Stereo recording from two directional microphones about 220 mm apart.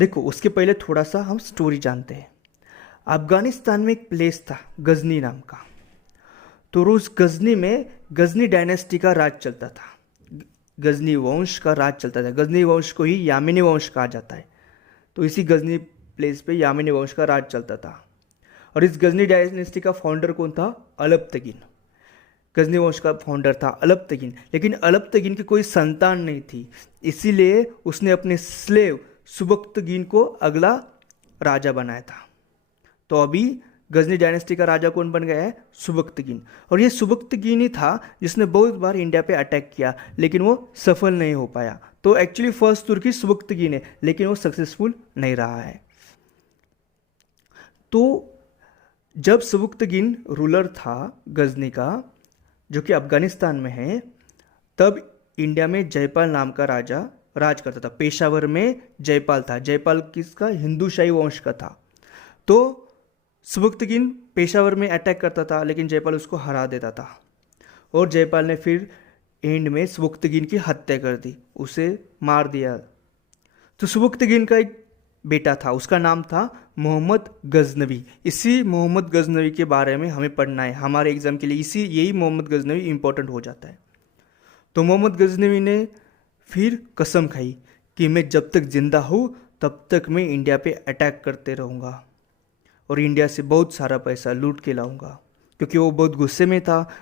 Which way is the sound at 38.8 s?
50° left (ahead or behind).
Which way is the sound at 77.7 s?
50° left (ahead or behind).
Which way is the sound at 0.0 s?
45° left (ahead or behind).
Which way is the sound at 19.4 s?
50° left (ahead or behind).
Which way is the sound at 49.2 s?
50° left (ahead or behind).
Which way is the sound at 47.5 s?
50° left (ahead or behind).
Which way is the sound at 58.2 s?
50° left (ahead or behind).